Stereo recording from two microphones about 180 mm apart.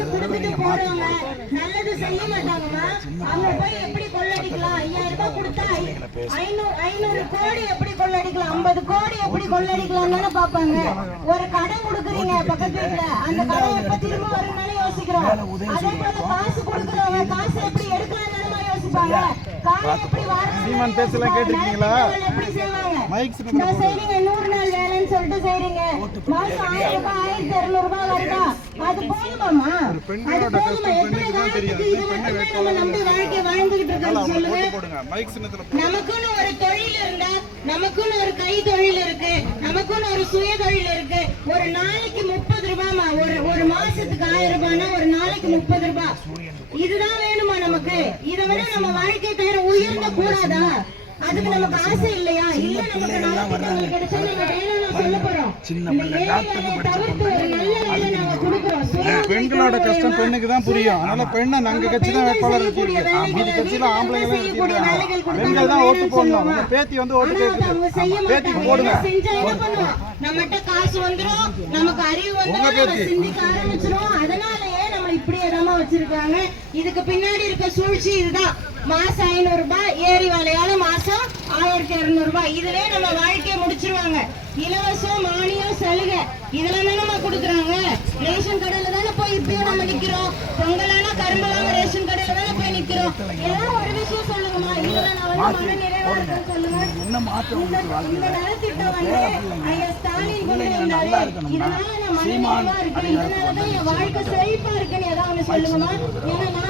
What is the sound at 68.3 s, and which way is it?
Speech, 50° right (ahead or behind).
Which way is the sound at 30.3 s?
70° right (ahead or behind).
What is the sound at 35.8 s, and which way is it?
A woman's voice, 65° right (ahead or behind).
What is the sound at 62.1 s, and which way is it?
Speech, 35° right (ahead or behind).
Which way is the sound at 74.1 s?
70° right (ahead or behind).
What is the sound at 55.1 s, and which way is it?
A man's voice, 55° right (ahead or behind).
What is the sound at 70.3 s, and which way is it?
A man's voice, 50° right (ahead or behind).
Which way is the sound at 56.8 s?
55° right (ahead or behind).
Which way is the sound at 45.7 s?
70° right (ahead or behind).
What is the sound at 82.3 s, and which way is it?
Speech, 45° right (ahead or behind).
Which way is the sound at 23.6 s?
70° right (ahead or behind).